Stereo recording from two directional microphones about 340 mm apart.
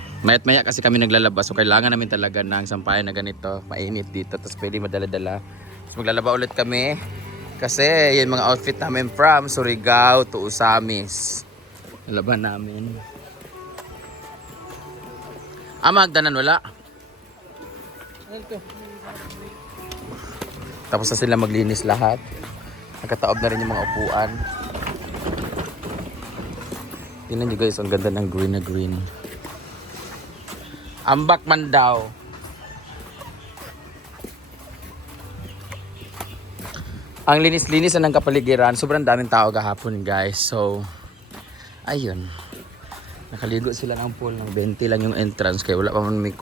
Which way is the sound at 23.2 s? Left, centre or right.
Centre.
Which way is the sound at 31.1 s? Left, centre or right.
Centre.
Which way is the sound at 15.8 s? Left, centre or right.
Centre.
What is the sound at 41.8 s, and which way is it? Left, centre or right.
Speech, centre.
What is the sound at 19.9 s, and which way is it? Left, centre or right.
Music, centre.